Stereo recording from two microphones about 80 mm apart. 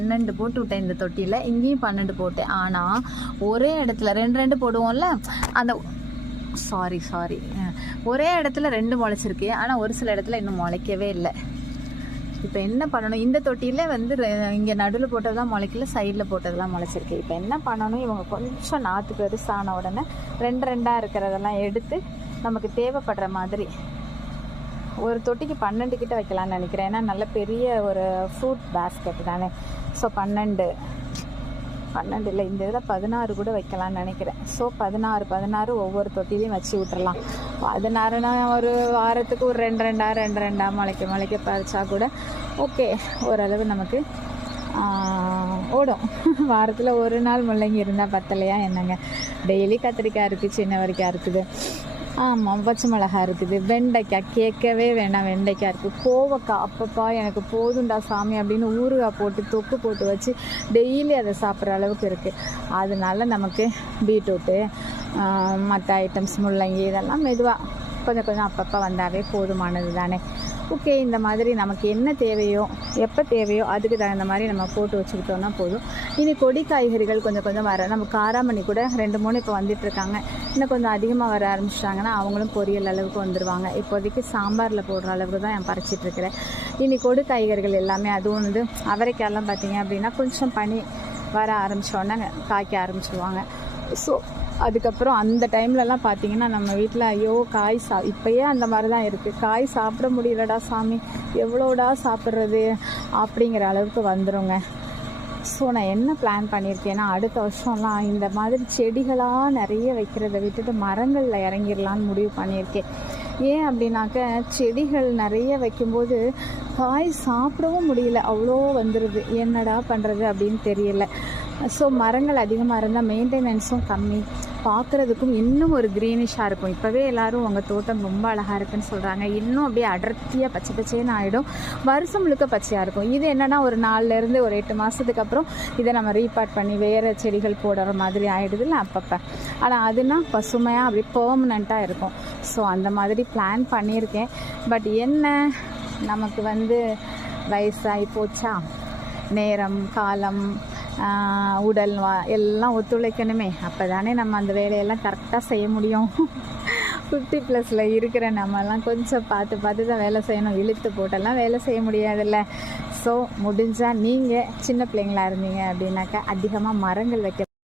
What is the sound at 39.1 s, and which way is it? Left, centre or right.
Speech, right.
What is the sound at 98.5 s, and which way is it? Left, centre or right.
Speech, right.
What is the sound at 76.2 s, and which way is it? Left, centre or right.
Speech, right.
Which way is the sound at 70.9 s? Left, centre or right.
Right.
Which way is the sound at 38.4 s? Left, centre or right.
Right.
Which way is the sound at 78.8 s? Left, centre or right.
Centre.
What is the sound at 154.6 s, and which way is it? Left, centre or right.
A woman's voice, right.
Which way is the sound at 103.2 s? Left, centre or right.
Right.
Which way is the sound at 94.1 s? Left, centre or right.
Centre.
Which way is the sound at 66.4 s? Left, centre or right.
Right.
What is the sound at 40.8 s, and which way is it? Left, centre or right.
Speech, right.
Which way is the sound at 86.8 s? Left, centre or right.
Right.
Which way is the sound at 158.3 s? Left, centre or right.
Right.